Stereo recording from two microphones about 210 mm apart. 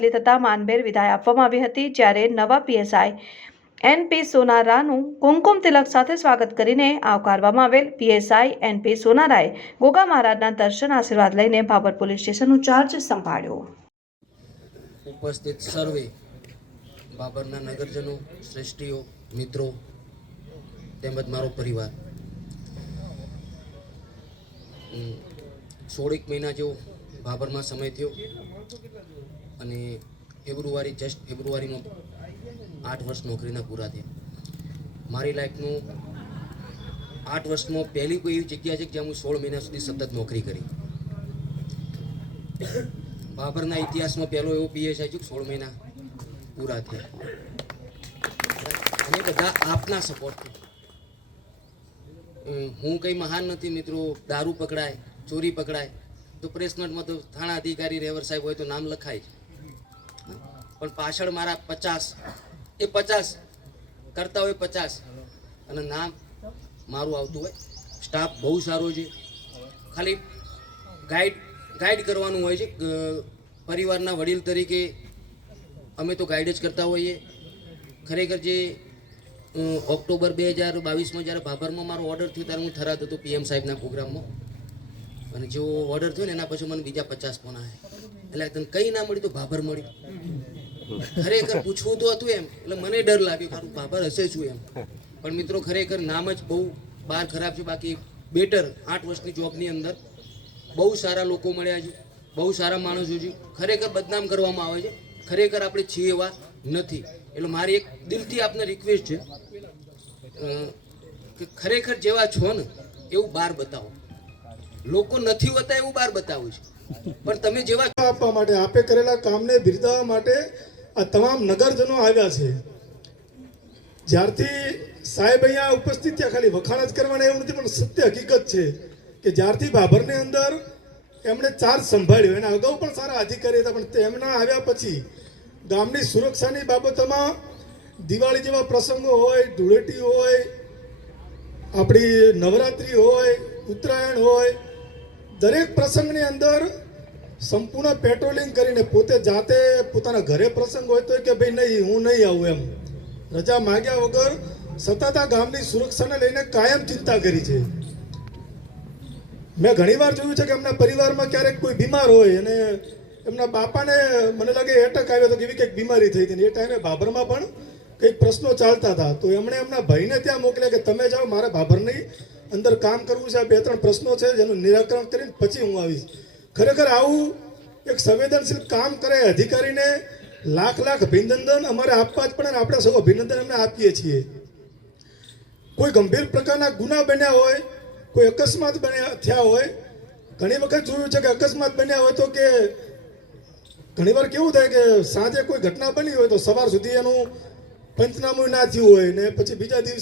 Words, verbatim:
થતાં માનભેર વિદાય આપવામાં આવી હતી, જ્યારે નવા પીએસઆઈ એન પી સોનારાનું કુમકુમ તિલક સાથે સ્વાગત કરીને આવકારવામાં આવેલ. પીએસઆઈ એન પી સોનારાએ ગોગા મહારાજના દર્શન આશીર્વાદ લઈને ભાભર પોલીસ સ્ટેશનનું ચાર્જ સંભાળ્યો. ઉપસ્થિત સર્વે ભાભરના નગરજનો, શ્રેષ્ઠીઓ, મિત્રો તેમજ મારો પરિવાર, સોળેક મહિના જેવો ભાભરમાં સમય થયો અને ફેબ્રુઆરી જસ્ટ ફેબ્રુઆરીમાં આઠ વર્ષ નોકરીના પૂરા થયા. મારી લાઈફનું આઠ વર્ષમાં પહેલી કોઈ એવી જગ્યા છે જ્યાં હું સોળ મહિના સુધી સતત નોકરી કરી. ભાભરના ઇતિહાસમાં પહેલો એવો પીએસઆઈ છે સોળ મહિના પૂરા થયા અને બધા આપના સપોર્ટથી. હું કંઈ મહાન નથી મિત્રો. દારૂ પકડાય, ચોરી પકડાય તો પ્રેસ નોટમાં તો થાણા અધિકારી રેવર સાહેબ હોય તો નામ લખાય છે, પણ પાછળ મારા પચાસ એ પચાસ કરતા હોય પચાસ અને નામ મારું આવતું હોય. સ્ટાફ બહુ સારો છે, ખાલી ગાઈડ ગાઈડ કરવાનું હોય છે. પરિવારના વડીલ તરીકે અમે તો ગાઈડ જ કરતા હોઈએ. ખરેખર જે ઓક્ટોબર બે હજાર બાવીસમાં જ્યારે ભાભરમાં મારો ઓર્ડર થયો ત્યારે હું થરાદ હતો પીએમ સાહેબના પ્રોગ્રામમાં, અને જેવો ઓર્ડર થયો ને એના પછી મને બીજા પચાસ ફોન આવ્યા. એટલે તને કંઈ ના મળ્યું તો ભાભર મળ્યું. ખરેખર પૂછવું તો હતું એમ, એટલે મને ડર લાગ્યો મારું ભાભર હશે શું એમ. પણ મિત્રો ખરેખર નામ જ બહુ બહાર ખરાબ છે. બાકી બેટર આઠ વર્ષની જોબની અંદર બહુ સારા લોકો મળ્યા છે, બહુ સારા માણસો છે. ખરેખર બદનામ કરવામાં આવે છે, ખરેખર આપણે છીએ એવા નથી. એટલે મારી એક દિલથી આપને રિક્વેસ્ટ છે કે ખરેખર જેવા છો ને એવું બહાર બતાવો. લોકો નથી હોતા એવું બહાર બતાવું છે, પણ તમે જેવા આપવા માટે આપે કરેલા કામને બિરદાવવા માટે આ તમામ નગરજનો આવ્યા છે. જ્યારથી સાહેબ અહીંયા ઉપસ્થિત થયા, ખાલી વખાણ જ કરવાના એવું નથી, પણ સત્ય હકીકત છે કે જ્યારથી ભાભરની અંદર એમણે ચાર્જ સંભાળ્યો, એના અગાઉ પણ સારા અધિકારી હતા, પણ તેમના આવ્યા પછી ગામની સુરક્ષાની બાબતોમાં દિવાળી જેવા પ્રસંગો હોય, ધૂળેટી હોય, આપણી નવરાત્રિ હોય, ઉત્તરાયણ હોય, દરેક પ્રસંગની અંદર સંપૂર્ણ પેટ્રોલિંગ કરીને પોતે જાતે પોતાના ઘરે પ્રસંગ હોય તો કે ભાઈ નહીં હું નહીં આવું એમ રજા માગ્યા વગર સતત આ ગામની સુરક્ષાને લઈને કાયમ ચિંતા કરી છે. મેં ઘણીવાર જોયું છે કે એમના પરિવારમાં ક્યારેક કોઈ બીમાર હોય અને એમના બાપાને મને લાગે એટેક આવ્યો હતો કે એવી કંઈક બીમારી થઈ હતી. એ ટાઈમે ભાભરમાં પણ કંઈક પ્રશ્નો ચાલતા હતા, તો એમણે એમના ભાઈને ત્યાં મોકલ્યા કે તમે જાઓ, મારે ભાભરની અંદર કામ કરવું છે, આ બે ત્રણ પ્રશ્નો છે જેનું નિરાકરણ કરીને પછી હું આવીશ. ખરેખર આવું એક સંવેદનશીલ કામ કરે અધિકારીને લાખ લાખ અભિનંદન અમારે આપવા જ પડે, આપણે સૌ અભિનંદન એમને આપીએ છીએ. કોઈ ગંભીર પ્રકારના ગુના બન્યા હોય, કોઈ અકસ્માત બન્યા થયા હોય, ઘણી વખત જોયું છે કે અકસ્માત બન્યા હોય તો કે ઘણીવાર કેવું થાય કે સાંજે કોઈ ઘટના બની હોય તો સવાર સુધી એનું પંચનામું ના થયું હોય ને પછી બીજા દિવસે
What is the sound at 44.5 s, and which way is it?
A man's voice, 45° left (ahead or behind).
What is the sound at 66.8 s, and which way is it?
A man's voice, 45° left (ahead or behind).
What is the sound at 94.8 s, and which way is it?
A man's voice, 20° left (ahead or behind).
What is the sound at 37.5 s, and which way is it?
A man's voice, 40° left (ahead or behind).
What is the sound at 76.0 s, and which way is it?
Speech, 45° left (ahead or behind).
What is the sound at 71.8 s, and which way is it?
Speech, 45° left (ahead or behind).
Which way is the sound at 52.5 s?
45° left (ahead or behind).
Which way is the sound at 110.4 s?
45° left (ahead or behind).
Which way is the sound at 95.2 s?
45° left (ahead or behind).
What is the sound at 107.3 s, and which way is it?
A man's voice, 45° left (ahead or behind).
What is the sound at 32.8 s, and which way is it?
A man's voice, 40° left (ahead or behind).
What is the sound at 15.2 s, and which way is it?
A man's voice, 40° left (ahead or behind).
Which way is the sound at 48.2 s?
45° left (ahead or behind).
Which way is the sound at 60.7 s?
45° left (ahead or behind).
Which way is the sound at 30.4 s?
40° left (ahead or behind).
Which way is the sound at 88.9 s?
40° left (ahead or behind).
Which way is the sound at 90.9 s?
55° left (ahead or behind).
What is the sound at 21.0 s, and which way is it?
A man's voice, 45° left (ahead or behind).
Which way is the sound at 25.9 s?
45° left (ahead or behind).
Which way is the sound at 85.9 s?
40° left (ahead or behind).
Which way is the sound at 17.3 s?
45° left (ahead or behind).